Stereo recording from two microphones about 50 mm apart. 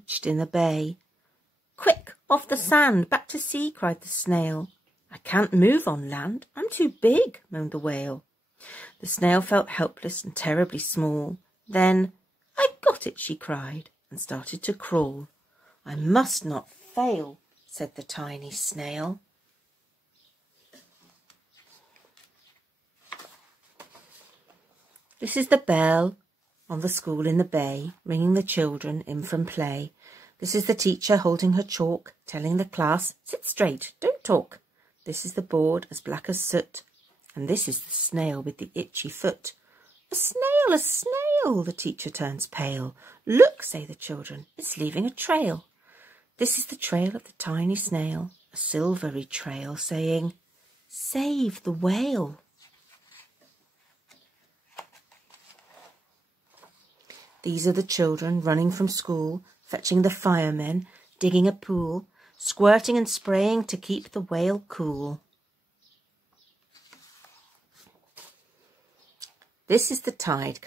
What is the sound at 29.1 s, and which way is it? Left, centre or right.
Speech, right.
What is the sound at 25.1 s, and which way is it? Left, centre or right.
Speech, right.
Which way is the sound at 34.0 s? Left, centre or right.
Right.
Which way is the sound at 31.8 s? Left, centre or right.
Right.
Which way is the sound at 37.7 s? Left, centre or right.
Right.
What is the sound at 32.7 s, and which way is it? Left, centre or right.
Speech, right.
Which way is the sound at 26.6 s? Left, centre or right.
Right.